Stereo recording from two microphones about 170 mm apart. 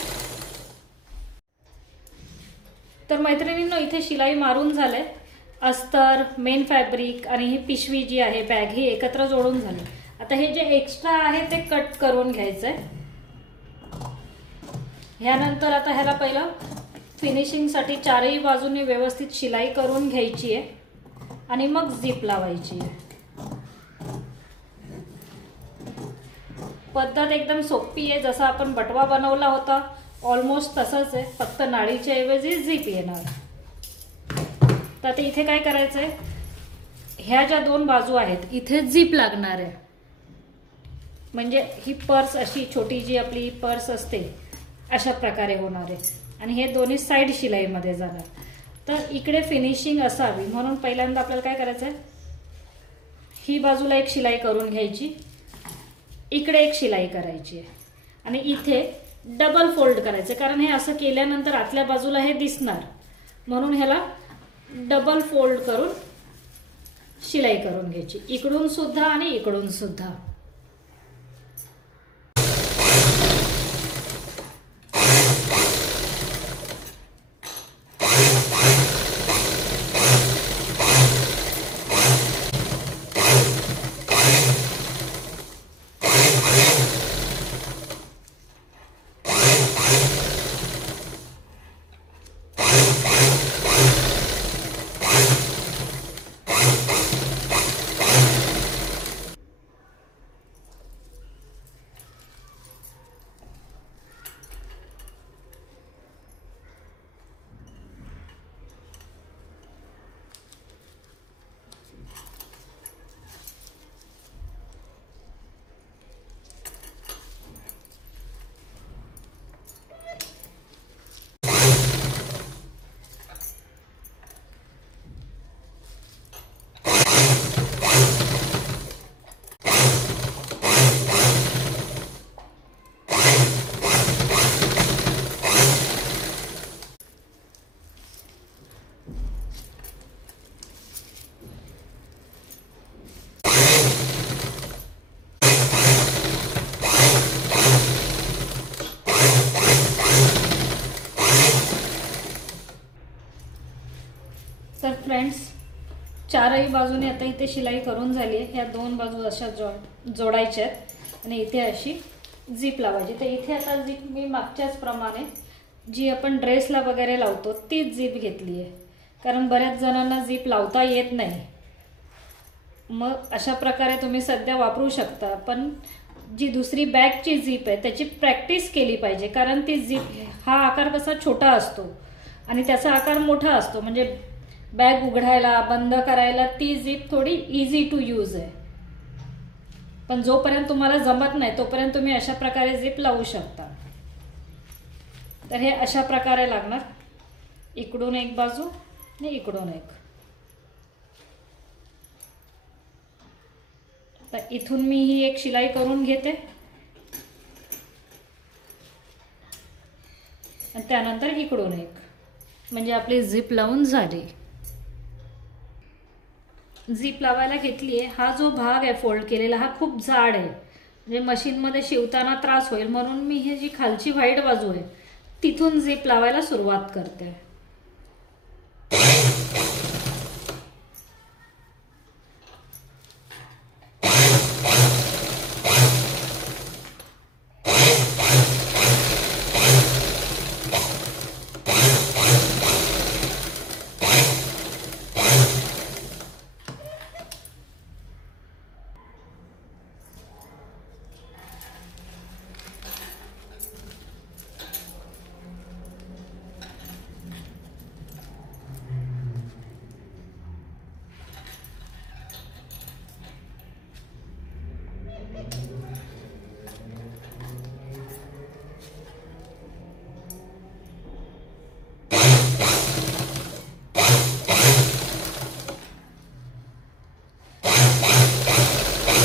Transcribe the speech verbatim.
तर मैत्रिणींनो, इथे शिलाई मारून झाले. अस्तर, मेन फॅब्रिक आणि ही पिशवी जी आहे बॅग, ही एकत्र जोडून झाली. आता हे जे एक्स्ट्रा आहे ते कट करून घ्यायचंय. ह्यानंतर आता ह्याला पहिलं फिनिशिंगसाठी चारही बाजूने व्यवस्थित शिलाई करून घ्यायची आहे आणि मग झिप लावायची आहे. पद्धत एकदम सोपी आहे. जसं आपण बटवा बनवला होता ऑलमोस्ट तसंच आहे, फक्त नाळीच्या ऐवजी झिप येणार. तर आता इथे काय करायचं आहे, ह्या ज्या दोन बाजू आहेत इथे झिप लागणार आहे. म्हणजे ही पर्स अशी छोटी जी आपली पर्स असते अशा प्रकारे होणार आहे आणि हे दोन्ही साईड शिलाईमध्ये जाणार. तर इकडे फिनिशिंग असावी म्हणून पहिल्यांदा आपल्याला काय करायचं आहे, ही बाजूला एक शिलाई करून घ्यायची, इकडे एक शिलाई करायची आहे आणि इथे डबल फोल्ड करायचं. कारण हे असं केल्यानंतर आतल्या बाजूला हे दिसणार, म्हणून ह्याला डबल फोल्ड करून शिलाई करून घ्यायची, इकडून सुद्धा आणि इकडून सुद्धा. तर फ्रेंड्स, चारही बाजूने आता इथे शिलाई करून झाली आहे. ह्या दोन बाजू अशा जो जोडायच्या आहेत आणि इथे अशी झिप लावायची. तर इथे आता झिप मी मागच्याच प्रमाणे जी आपण ड्रेसला वगैरे लावतो तीच झिप घेतली आहे, कारण बऱ्याच जणांना झिप लावता येत नाही. मग अशा प्रकारे तुम्ही सध्या वापरू शकता, पण जी दुसरी बॅगची झिप आहे त्याची प्रॅक्टिस केली पाहिजे. कारण ती झिप, हा आकार कसा छोटा असतो आणि त्याचा आकार मोठा असतो, म्हणजे बॅग उघडायला बंद करायला ती झिप थोडी इझी टू यूज आहे. पण जोपर्यंत तुम्हाला जमत नाही तोपर्यंत तुम्ही अशा प्रकारे झिप लावू शकता. तर हे अशा प्रकारे लागणार, इकडून एक बाजू आणि इकडून एक. तर इथून मी ही एक शिलाई करून घेते आणि त्यानंतर इकडून एक, म्हणजे आपली झिप लावून झाली. झिप लावायला घेतली आहे. हा जो भाग आहे फोल्ड केलेला हा खूप जाड आहे, म्हणजे मशीनमध्ये शिवताना त्रास होईल, म्हणून मी हे जी खालची व्हाईट बाजू आहे तिथून झिप लावायला सुरुवात करते.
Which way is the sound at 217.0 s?
65° left (ahead or behind).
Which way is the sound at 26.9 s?
30° right (ahead or behind).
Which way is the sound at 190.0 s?
35° right (ahead or behind).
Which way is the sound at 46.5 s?
45° right (ahead or behind).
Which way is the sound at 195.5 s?
35° right (ahead or behind).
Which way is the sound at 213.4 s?
70° right (ahead or behind).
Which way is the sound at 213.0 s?
50° right (ahead or behind).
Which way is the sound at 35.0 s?
35° right (ahead or behind).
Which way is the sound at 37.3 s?
40° right (ahead or behind).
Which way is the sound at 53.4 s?
40° right (ahead or behind).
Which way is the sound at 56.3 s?
40° right (ahead or behind).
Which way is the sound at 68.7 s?
35° right (ahead or behind).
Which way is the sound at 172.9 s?
35° right (ahead or behind).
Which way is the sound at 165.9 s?
40° right (ahead or behind).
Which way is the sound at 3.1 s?
45° right (ahead or behind).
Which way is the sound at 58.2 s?
40° right (ahead or behind).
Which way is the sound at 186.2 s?
30° right (ahead or behind).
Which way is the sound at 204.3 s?
35° right (ahead or behind).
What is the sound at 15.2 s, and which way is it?
A woman's voice, 30° right (ahead or behind).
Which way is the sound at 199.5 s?
40° right (ahead or behind).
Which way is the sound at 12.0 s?
35° right (ahead or behind).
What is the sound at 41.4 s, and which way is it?
A woman's voice, 45° right (ahead or behind).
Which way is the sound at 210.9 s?
35° right (ahead or behind).